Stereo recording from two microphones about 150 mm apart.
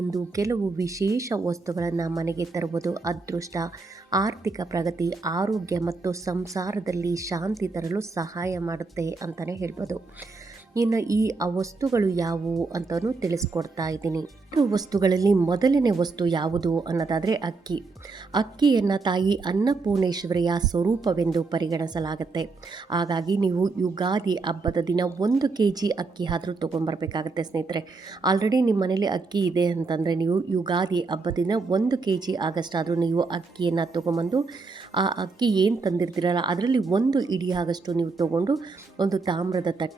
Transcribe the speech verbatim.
ಒಂದು ಕೆಲವು ವಿಶೇಷ ವಸ್ತುಗಳನ್ನು ಮನೆಗೆ ತರುವುದು ಅದೃಷ್ಟ, ಆರ್ಥಿಕ ಪ್ರಗತಿ, ಆರೋಗ್ಯ ಮತ್ತು ಸಂಸಾರದಲ್ಲಿ ಶಾಂತಿ ತರಲು ಸಹಾಯ ಮಾಡುತ್ತೆ ಅಂತಲೇ ಹೇಳ್ಬೋದು. ಇನ್ನು ಈ ಆ ವಸ್ತುಗಳು ಯಾವುವು ಅಂತಲೂ ತಿಳಿಸ್ಕೊಡ್ತಾ ಇದ್ದೀನಿ. ಈ ವಸ್ತುಗಳಲ್ಲಿ ಮೊದಲನೇ ವಸ್ತು ಯಾವುದು ಅನ್ನೋದಾದರೆ ಅಕ್ಕಿ. ಅಕ್ಕಿಯನ್ನು ತಾಯಿ ಅನ್ನಪೂರ್ಣೇಶ್ವರಿಯ ಸ್ವರೂಪವೆಂದು ಪರಿಗಣಿಸಲಾಗುತ್ತೆ. ಹಾಗಾಗಿ ನೀವು ಯುಗಾದಿ ಹಬ್ಬದ ದಿನ ಒಂದು ಕೆ ಜಿ ಅಕ್ಕಿ ಆದರೂ ತೊಗೊಂಬರ್ಬೇಕಾಗತ್ತೆ ಸ್ನೇಹಿತರೆ. ಆಲ್ರೆಡಿ ನಿಮ್ಮ ಮನೇಲಿ ಅಕ್ಕಿ ಇದೆ ಅಂತಂದರೆ ನೀವು ಯುಗಾದಿ ಹಬ್ಬದಿಂದ ಒಂದು ಕೆ ಜಿ ಆಗಷ್ಟಾದರೂ ನೀವು ಅಕ್ಕಿಯನ್ನು ತೊಗೊಂಬಂದು ಆ ಅಕ್ಕಿ ಏನು ತಂದಿರ್ತೀರಲ್ಲ ಅದರಲ್ಲಿ ಒಂದು ಇಡಿ ಆಗಷ್ಟು ನೀವು ತೊಗೊಂಡು ಒಂದು ತಾಮ್ರದ ತಟ್ಟೆ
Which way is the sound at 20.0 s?
25° right (ahead or behind).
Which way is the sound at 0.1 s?
20° right (ahead or behind).